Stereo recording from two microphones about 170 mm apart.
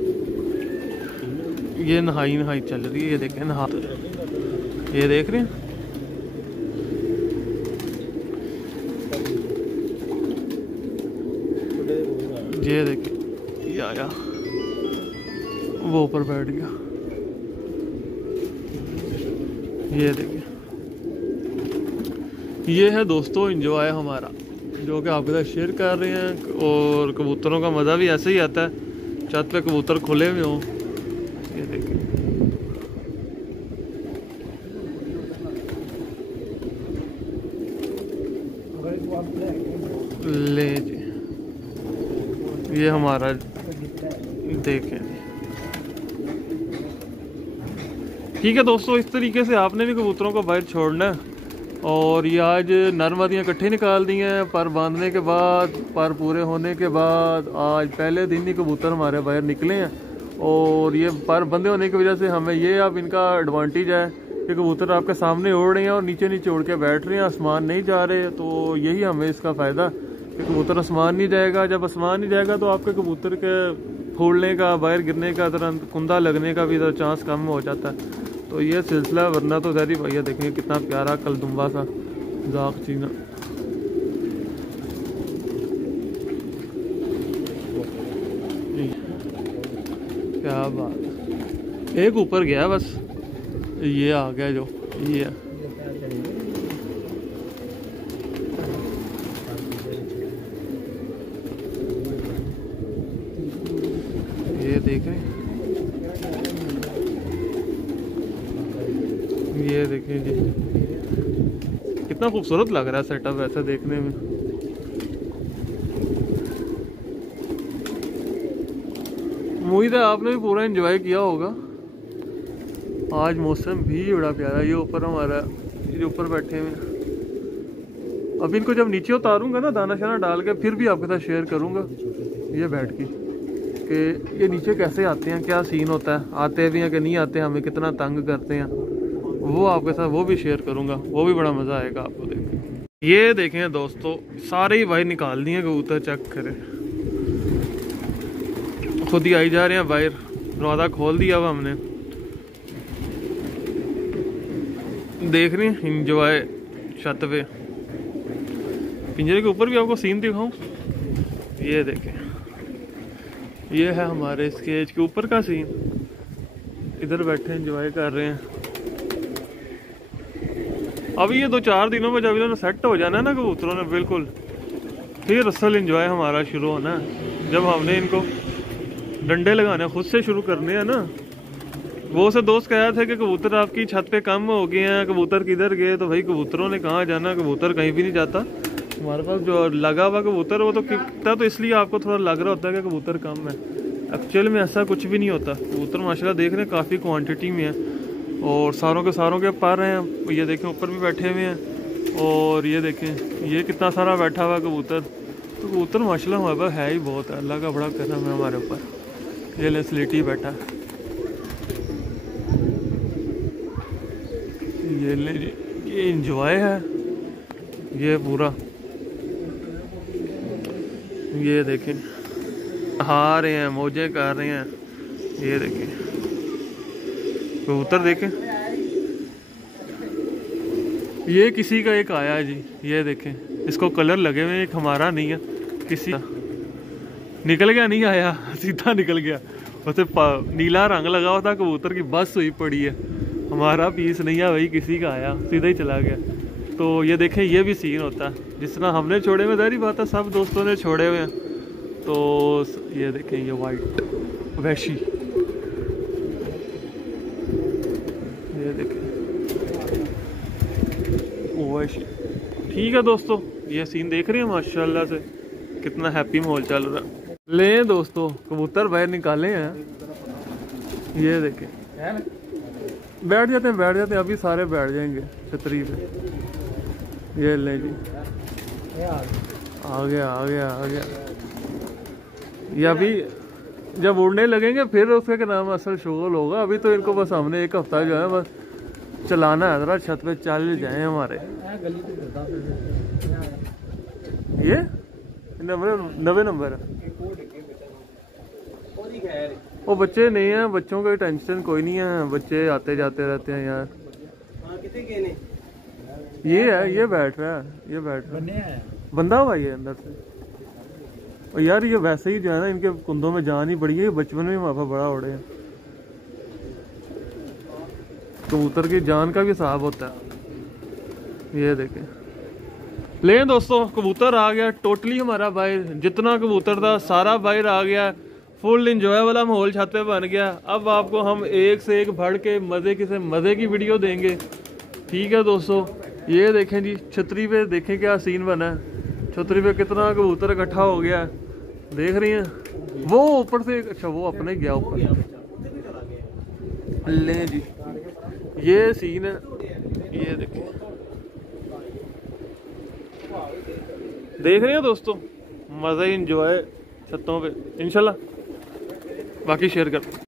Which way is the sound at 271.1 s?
15° right (ahead or behind).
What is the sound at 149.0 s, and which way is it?
Speech, centre (ahead or behind).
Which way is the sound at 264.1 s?
10° right (ahead or behind).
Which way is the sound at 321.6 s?
10° right (ahead or behind).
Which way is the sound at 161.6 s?
Centre (ahead or behind).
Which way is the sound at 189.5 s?
Centre (ahead or behind).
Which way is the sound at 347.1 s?
10° right (ahead or behind).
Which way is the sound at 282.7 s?
15° right (ahead or behind).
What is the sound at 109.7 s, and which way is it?
Speech, 5° right (ahead or behind).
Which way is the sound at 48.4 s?
5° right (ahead or behind).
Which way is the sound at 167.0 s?
15° right (ahead or behind).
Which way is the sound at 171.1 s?
Centre (ahead or behind).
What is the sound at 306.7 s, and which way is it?
Speech, 15° right (ahead or behind).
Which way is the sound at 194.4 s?
5° right (ahead or behind).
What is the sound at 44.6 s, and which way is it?
Speech, centre (ahead or behind).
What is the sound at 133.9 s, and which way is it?
Speech, 5° right (ahead or behind).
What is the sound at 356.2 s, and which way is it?
Speech, 20° right (ahead or behind).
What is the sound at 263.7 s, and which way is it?
Speech, 5° left (ahead or behind).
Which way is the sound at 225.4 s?
Centre (ahead or behind).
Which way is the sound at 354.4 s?
10° right (ahead or behind).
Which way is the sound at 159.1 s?
Centre (ahead or behind).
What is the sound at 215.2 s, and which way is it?
Speech, 5° left (ahead or behind).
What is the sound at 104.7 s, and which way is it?
Bird, centre (ahead or behind).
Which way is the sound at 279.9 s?
20° right (ahead or behind).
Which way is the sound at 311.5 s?
15° right (ahead or behind).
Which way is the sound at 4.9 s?
Centre (ahead or behind).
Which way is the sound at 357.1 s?
5° right (ahead or behind).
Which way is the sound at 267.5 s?
10° right (ahead or behind).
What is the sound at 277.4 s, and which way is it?
Speech, 15° right (ahead or behind).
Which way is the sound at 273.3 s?
20° right (ahead or behind).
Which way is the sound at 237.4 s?
Centre (ahead or behind).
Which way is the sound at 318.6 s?
15° right (ahead or behind).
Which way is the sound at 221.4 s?
10° right (ahead or behind).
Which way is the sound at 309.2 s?
15° right (ahead or behind).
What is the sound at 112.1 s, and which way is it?
Speech, centre (ahead or behind).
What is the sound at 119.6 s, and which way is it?
Speech, centre (ahead or behind).